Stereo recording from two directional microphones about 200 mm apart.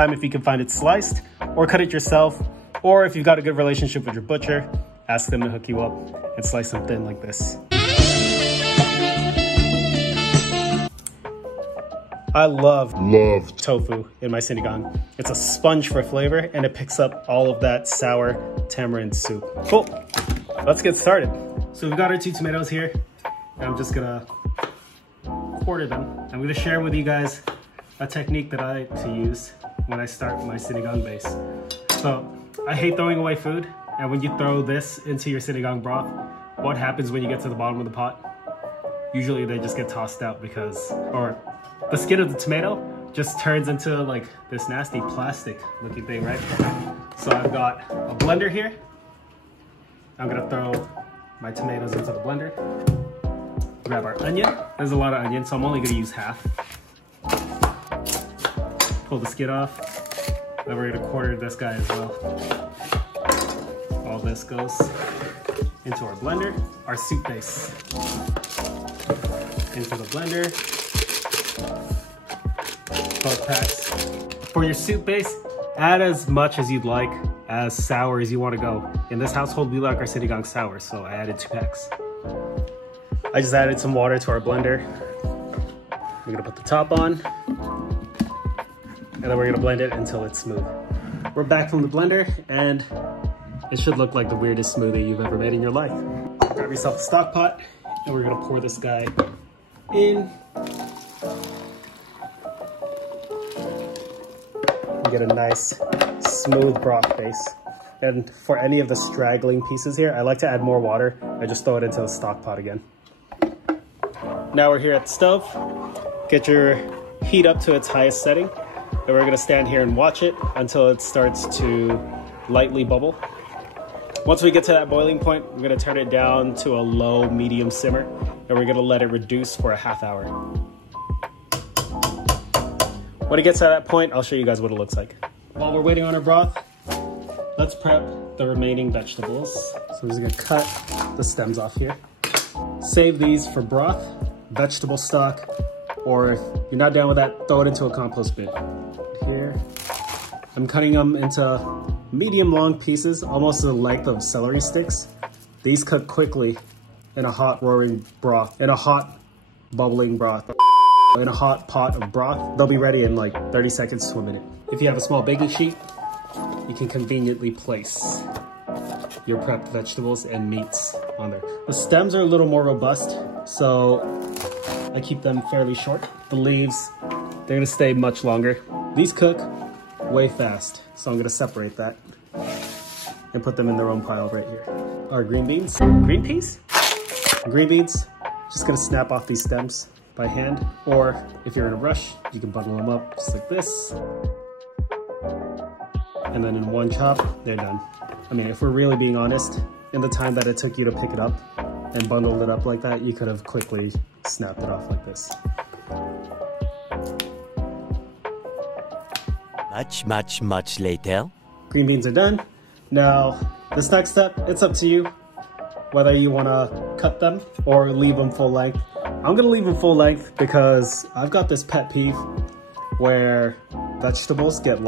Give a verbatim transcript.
if you can find it sliced, or cut it yourself, or if you've got a good relationship with your butcher, ask them to hook you up and slice them thin like this. I love, love tofu in my sinigang. It's a sponge for flavor and it picks up all of that sour tamarind soup. Cool, let's get started. So we've got our two tomatoes here and I'm just gonna quarter them. I'm gonna share with you guys a technique that I like to use when I start my sinigang base. So I hate throwing away food, and when you throw this into your sinigang broth, what happens when you get to the bottom of the pot? Usually they just get tossed out because, or the skin of the tomato just turns into like this nasty plastic looking thing, right? So I've got a blender here. I'm gonna throw my tomatoes into the blender. Grab our onion. There's a lot of onion, so I'm only gonna use half. Pull the skin off. Then we're gonna quarter this guy as well. All this goes into our blender. Our soup base. Into the blender. Both packs. For your soup base, add as much as you'd like, as sour as you want to go. In this household, we like our sinigang sour, so I added two packs. I just added some water to our blender. We're gonna put the top on, and then we're gonna blend it until it's smooth. We're back from the blender, and it should look like the weirdest smoothie you've ever made in your life. Grab yourself a stock pot, and we're gonna pour this guy in. Get a nice smooth broth base. And for any of the straggling pieces here, I like to add more water. I just throw it into the stock pot again. Now we're here at the stove. Get your heat up to its highest setting. And we're gonna stand here and watch it until it starts to lightly bubble. Once we get to that boiling point, we're gonna turn it down to a low medium simmer, and we're gonna let it reduce for a half hour. When it gets to that point, I'll show you guys what it looks like. While we're waiting on our broth, let's prep the remaining vegetables. So I'm just gonna cut the stems off here. Save these for broth, vegetable stock, or if you're not down with that, throw it into a compost bin. Here, I'm cutting them into medium long pieces, almost the length of celery sticks. These cook quickly in a hot roaring broth, in a hot bubbling broth. In a hot pot of broth, they'll be ready in like thirty seconds to a minute. If you have a small baking sheet, you can conveniently place your prepped vegetables and meats on there. The stems are a little more robust, so I keep them fairly short. The leaves, they're gonna stay much longer. These cook way fast, so I'm gonna separate that and put them in their own pile right here. Our green beans, green peas? Green beans, just gonna snap off these stems by hand, or if you're in a rush, you can bundle them up just like this. And then in one chop, they're done. I mean, if we're really being honest, in the time that it took you to pick it up and bundle it up like that, you could have quickly snapped it off like this. Much, much, much later. Green beans are done. Now, this next step, it's up to you whether you want to cut them or leave them full length. I'm gonna leave them full length because I've got this pet peeve where vegetables get lost.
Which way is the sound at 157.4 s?
15° right (ahead or behind).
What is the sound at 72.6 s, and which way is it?
Music, 5° right (ahead or behind).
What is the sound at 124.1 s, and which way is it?
Speech, 35° left (ahead or behind).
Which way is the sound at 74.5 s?
5° left (ahead or behind).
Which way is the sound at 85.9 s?
5° right (ahead or behind).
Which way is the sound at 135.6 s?
25° right (ahead or behind).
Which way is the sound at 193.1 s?
20° right (ahead or behind).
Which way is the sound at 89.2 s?
10° right (ahead or behind).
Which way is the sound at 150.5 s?
20° right (ahead or behind).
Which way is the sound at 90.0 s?
5° right (ahead or behind).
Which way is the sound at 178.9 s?
25° right (ahead or behind).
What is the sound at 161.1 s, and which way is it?
Speech, 20° right (ahead or behind).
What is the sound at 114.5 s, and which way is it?
Speech, 30° left (ahead or behind).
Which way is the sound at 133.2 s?
20° left (ahead or behind).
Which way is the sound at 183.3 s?
15° right (ahead or behind).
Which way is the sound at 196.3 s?
25° right (ahead or behind).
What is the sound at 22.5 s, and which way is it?
Speech, 5° left (ahead or behind).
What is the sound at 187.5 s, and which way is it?
Speech, 20° right (ahead or behind).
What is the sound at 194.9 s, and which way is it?
Music, 5° right (ahead or behind).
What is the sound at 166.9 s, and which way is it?
Speech, 25° right (ahead or behind).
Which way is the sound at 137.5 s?
25° right (ahead or behind).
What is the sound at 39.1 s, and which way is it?
Speech, centre (ahead or behind).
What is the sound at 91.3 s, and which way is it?
Speech, 15° right (ahead or behind).